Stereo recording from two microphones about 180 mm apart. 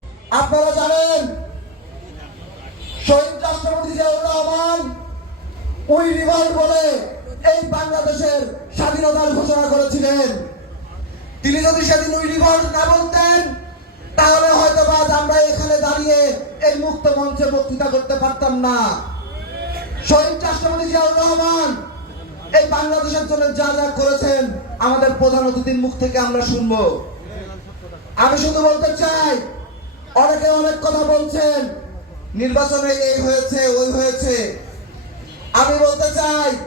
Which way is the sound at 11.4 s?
55° left (ahead or behind).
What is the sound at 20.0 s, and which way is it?
Music, 60° left (ahead or behind).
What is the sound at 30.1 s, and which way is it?
Music, 60° left (ahead or behind).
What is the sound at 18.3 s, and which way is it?
Music, 55° left (ahead or behind).